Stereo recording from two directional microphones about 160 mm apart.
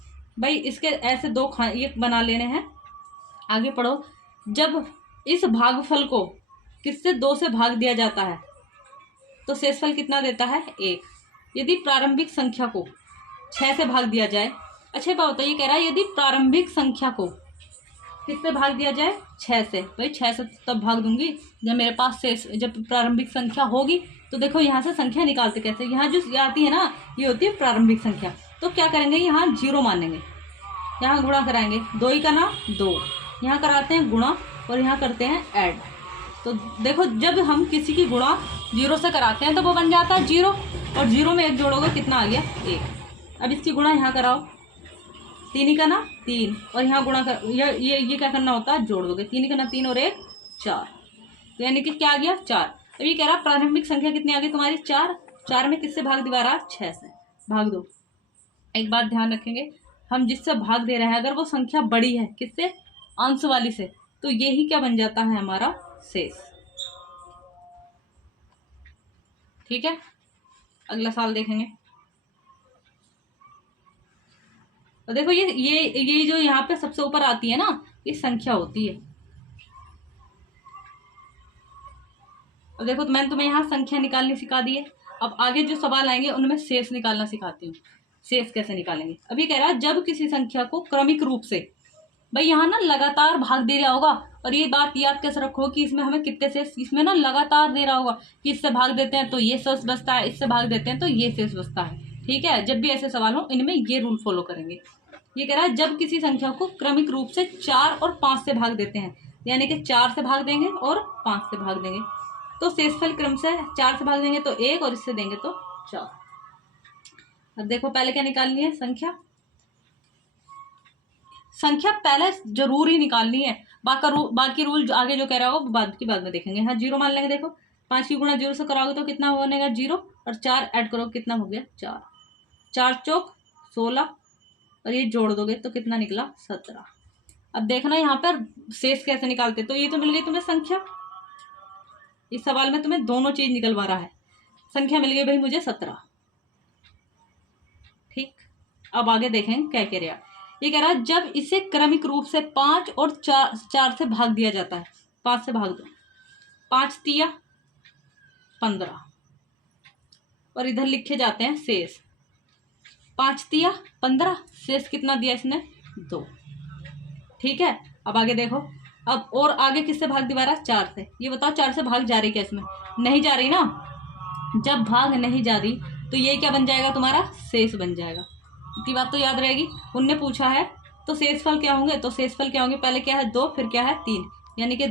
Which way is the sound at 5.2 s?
30° left (ahead or behind).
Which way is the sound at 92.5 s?
30° left (ahead or behind).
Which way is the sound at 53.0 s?
30° left (ahead or behind).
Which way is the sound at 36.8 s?
35° left (ahead or behind).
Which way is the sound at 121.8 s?
25° left (ahead or behind).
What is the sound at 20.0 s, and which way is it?
A woman's voice, 35° left (ahead or behind).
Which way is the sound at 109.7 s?
35° left (ahead or behind).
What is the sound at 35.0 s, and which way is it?
A woman's voice, 35° left (ahead or behind).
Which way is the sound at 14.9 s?
30° left (ahead or behind).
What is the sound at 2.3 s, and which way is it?
A woman's voice, 30° left (ahead or behind).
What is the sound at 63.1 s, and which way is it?
A woman's voice, 30° left (ahead or behind).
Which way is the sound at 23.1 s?
35° left (ahead or behind).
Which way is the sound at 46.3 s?
40° left (ahead or behind).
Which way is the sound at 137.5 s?
35° left (ahead or behind).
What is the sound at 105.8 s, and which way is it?
A woman's voice, 30° left (ahead or behind).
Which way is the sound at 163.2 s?
30° left (ahead or behind).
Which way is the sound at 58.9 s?
30° left (ahead or behind).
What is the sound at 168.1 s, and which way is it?
A woman's voice, 30° left (ahead or behind).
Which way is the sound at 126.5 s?
35° left (ahead or behind).